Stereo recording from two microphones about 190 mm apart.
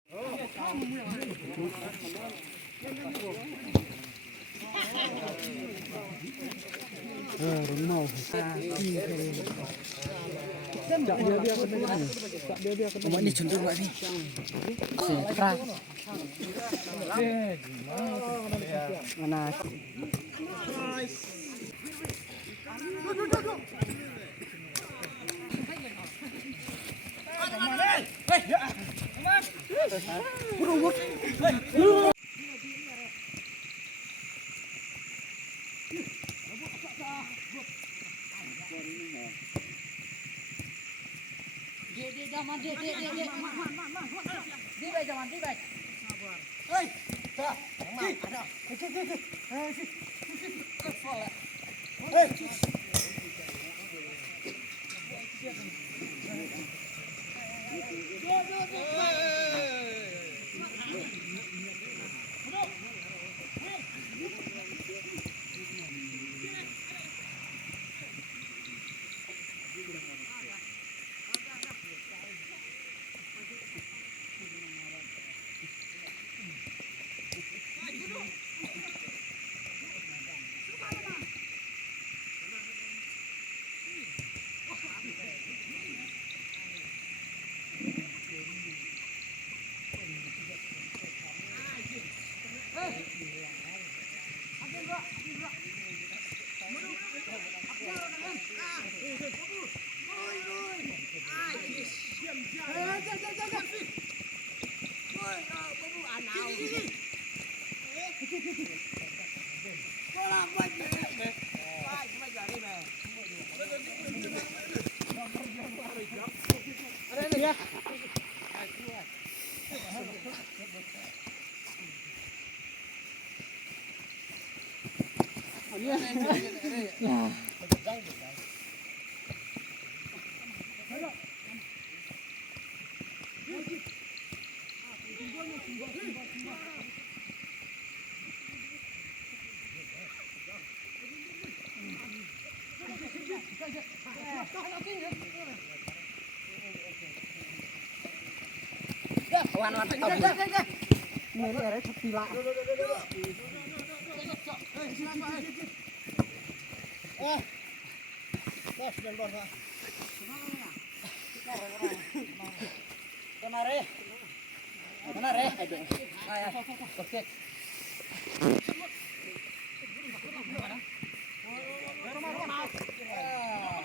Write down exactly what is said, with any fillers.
Eh, rumah. Tak dia dia kena ni. Tak dia dia kena. Mak ni contoh mak ni. Serang. Mana? Dia dia jangan dia dia dia dia. Di baik jangan di baik. Sabar. Hei. Tak. Ada. Okey okey okey. Eh si. Hei. Go go go. Ya. Wan wan tak apa. Ni ni ada tepi lah. Eh. Bos dan bos lah. Kemari. Kemari. Ayo. Okey.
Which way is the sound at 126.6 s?
Centre (ahead or behind).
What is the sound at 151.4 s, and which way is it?
Speech, 10° right (ahead or behind).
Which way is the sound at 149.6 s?
10° right (ahead or behind).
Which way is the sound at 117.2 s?
10° left (ahead or behind).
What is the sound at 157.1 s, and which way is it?
A child's voice, 40° left (ahead or behind).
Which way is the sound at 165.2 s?
25° right (ahead or behind).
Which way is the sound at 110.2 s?
45° left (ahead or behind).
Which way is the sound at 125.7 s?
Centre (ahead or behind).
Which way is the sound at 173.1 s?
40° left (ahead or behind).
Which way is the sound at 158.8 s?
35° left (ahead or behind).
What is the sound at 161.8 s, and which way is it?
Speech, 45° left (ahead or behind).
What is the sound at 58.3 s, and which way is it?
Speech, 80° left.